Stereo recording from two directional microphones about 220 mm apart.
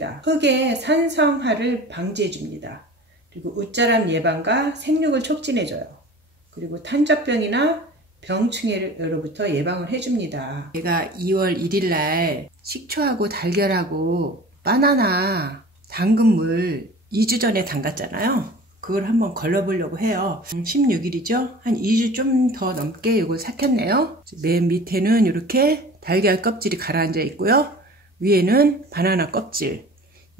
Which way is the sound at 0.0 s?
50° right (ahead or behind).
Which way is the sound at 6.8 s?
50° right (ahead or behind).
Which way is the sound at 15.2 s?
45° right (ahead or behind).